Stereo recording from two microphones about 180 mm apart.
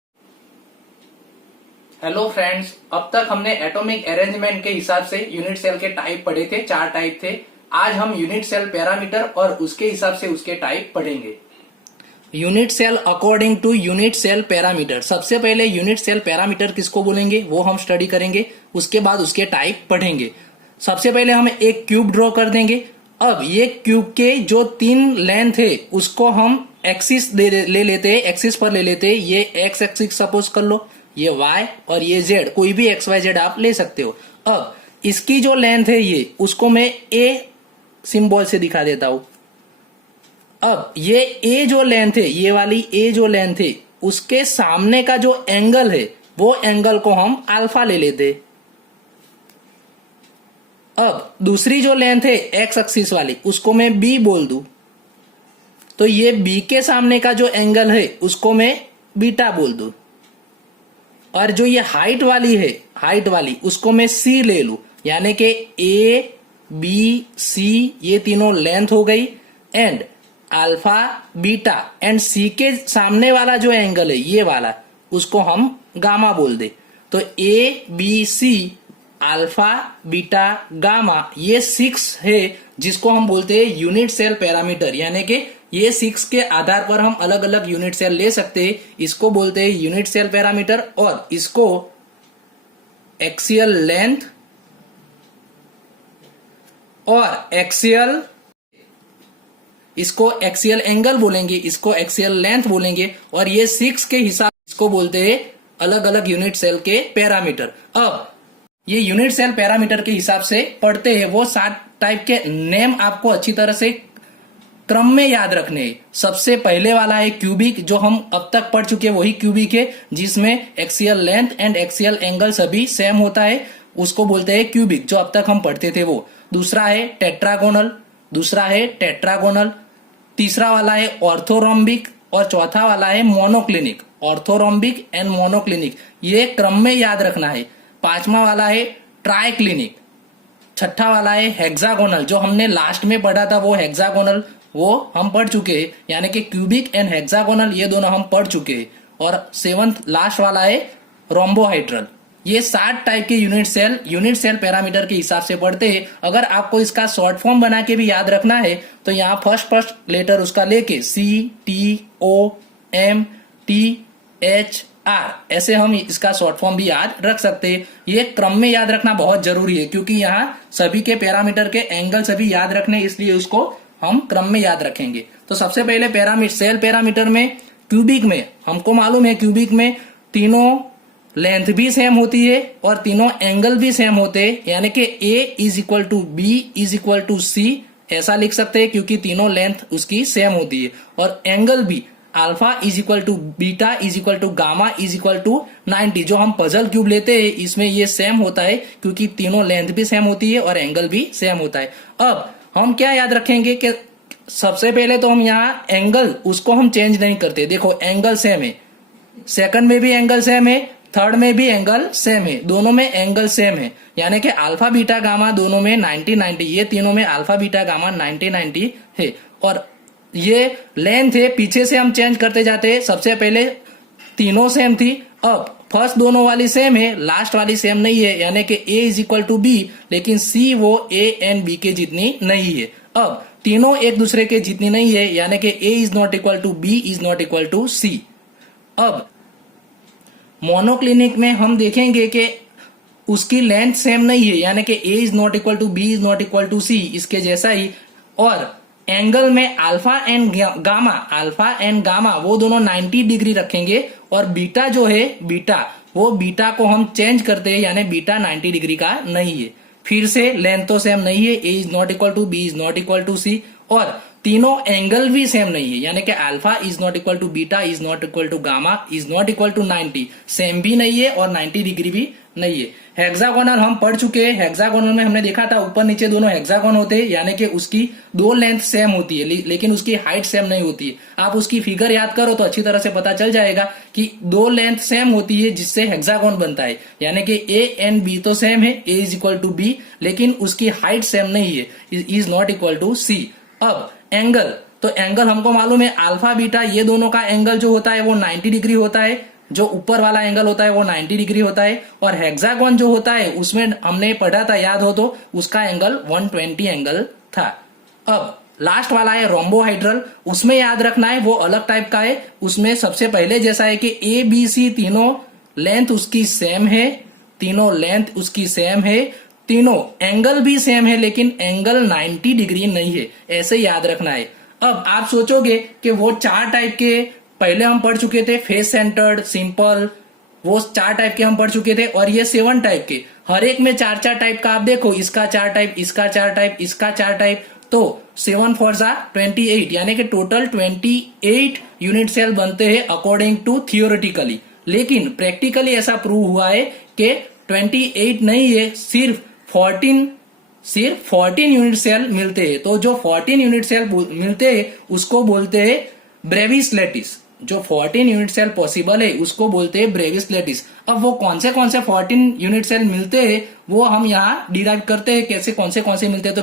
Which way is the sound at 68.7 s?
45° right (ahead or behind).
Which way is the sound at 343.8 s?
50° right (ahead or behind).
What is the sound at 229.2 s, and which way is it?
Speech, 50° right (ahead or behind).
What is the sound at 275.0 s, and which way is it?
Speech, 50° right (ahead or behind).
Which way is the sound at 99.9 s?
55° right (ahead or behind).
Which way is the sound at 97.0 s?
55° right (ahead or behind).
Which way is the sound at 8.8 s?
10° left (ahead or behind).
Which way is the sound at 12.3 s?
45° right (ahead or behind).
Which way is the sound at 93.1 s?
55° right (ahead or behind).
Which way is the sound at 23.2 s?
45° right (ahead or behind).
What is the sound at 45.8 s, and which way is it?
Speech, 45° right (ahead or behind).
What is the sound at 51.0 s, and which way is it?
Speech, 50° right (ahead or behind).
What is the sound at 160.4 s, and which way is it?
Speech, 50° right (ahead or behind).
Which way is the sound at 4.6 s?
10° left (ahead or behind).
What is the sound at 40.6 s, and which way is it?
Speech, 45° right (ahead or behind).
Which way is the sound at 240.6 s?
45° right (ahead or behind).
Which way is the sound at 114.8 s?
50° right (ahead or behind).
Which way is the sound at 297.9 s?
50° right (ahead or behind).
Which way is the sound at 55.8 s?
45° right (ahead or behind).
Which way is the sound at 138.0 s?
50° right (ahead or behind).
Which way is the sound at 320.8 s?
50° right (ahead or behind).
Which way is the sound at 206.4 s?
50° right (ahead or behind).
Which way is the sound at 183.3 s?
50° right (ahead or behind).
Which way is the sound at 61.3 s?
45° right (ahead or behind).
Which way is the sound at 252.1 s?
45° right (ahead or behind).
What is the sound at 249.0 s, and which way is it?
Speech, 50° right (ahead or behind).